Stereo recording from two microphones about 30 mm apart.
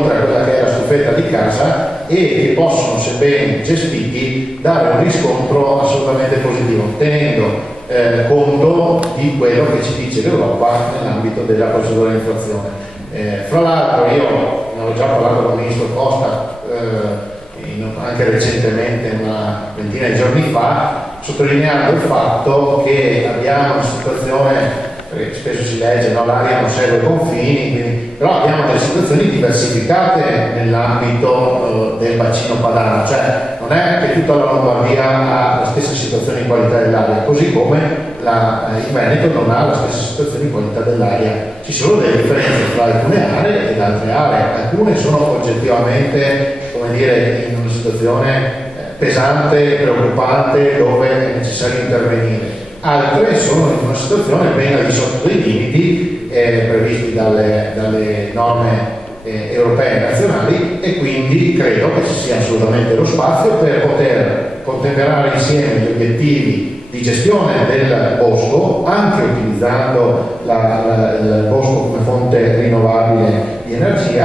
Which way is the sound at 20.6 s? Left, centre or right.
Centre.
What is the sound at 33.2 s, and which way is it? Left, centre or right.
A man's voice, centre.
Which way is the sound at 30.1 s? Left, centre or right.
Centre.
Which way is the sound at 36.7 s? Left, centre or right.
Left.